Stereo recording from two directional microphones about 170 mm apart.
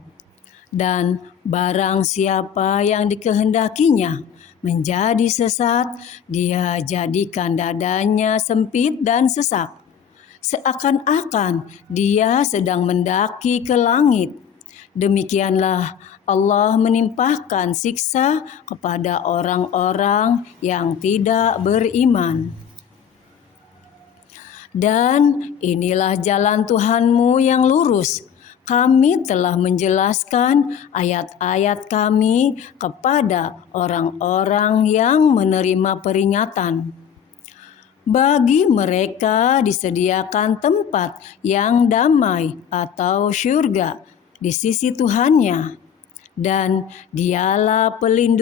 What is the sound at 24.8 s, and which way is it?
A woman's voice, 45° left (ahead or behind).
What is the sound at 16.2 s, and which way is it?
A woman's voice, 45° left (ahead or behind).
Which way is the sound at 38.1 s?
45° left (ahead or behind).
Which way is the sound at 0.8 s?
45° left (ahead or behind).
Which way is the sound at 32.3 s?
45° left (ahead or behind).